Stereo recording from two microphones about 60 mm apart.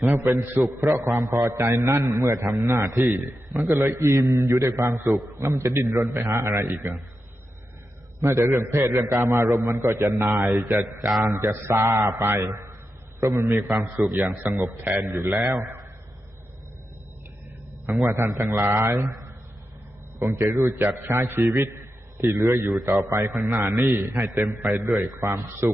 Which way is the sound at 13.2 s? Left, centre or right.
Right.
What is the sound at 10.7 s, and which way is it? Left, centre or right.
Speech, centre.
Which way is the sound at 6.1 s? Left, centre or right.
Right.